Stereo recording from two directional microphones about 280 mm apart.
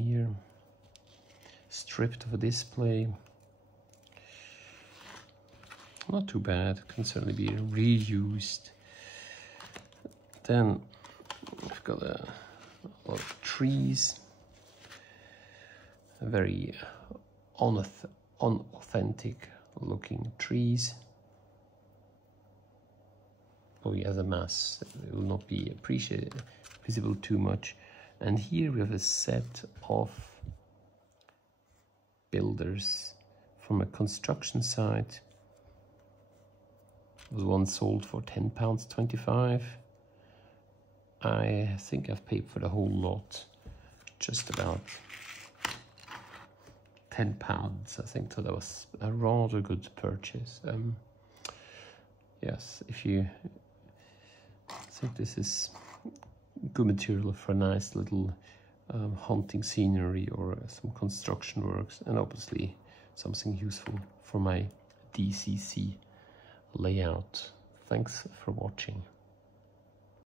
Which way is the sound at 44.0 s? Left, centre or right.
Centre.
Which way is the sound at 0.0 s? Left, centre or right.
Centre.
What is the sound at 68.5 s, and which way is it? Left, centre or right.
Speech, right.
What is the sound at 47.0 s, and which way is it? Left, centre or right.
Speech, centre.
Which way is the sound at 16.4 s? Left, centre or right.
Centre.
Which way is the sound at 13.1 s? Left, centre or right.
Centre.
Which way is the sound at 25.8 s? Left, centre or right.
Centre.